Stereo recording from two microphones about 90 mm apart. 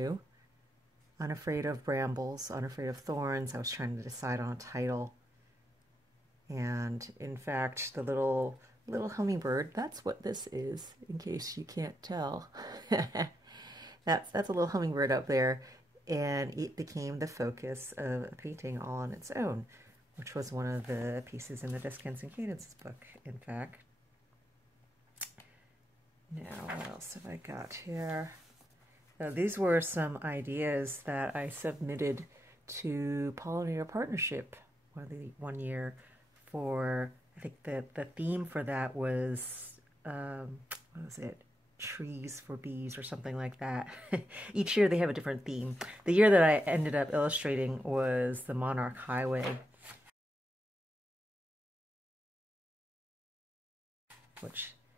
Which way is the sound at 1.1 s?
40° right (ahead or behind).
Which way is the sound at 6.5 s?
35° right (ahead or behind).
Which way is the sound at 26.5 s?
15° right (ahead or behind).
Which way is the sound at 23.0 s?
20° right (ahead or behind).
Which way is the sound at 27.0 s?
30° right (ahead or behind).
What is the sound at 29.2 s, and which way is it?
Speech, 25° right (ahead or behind).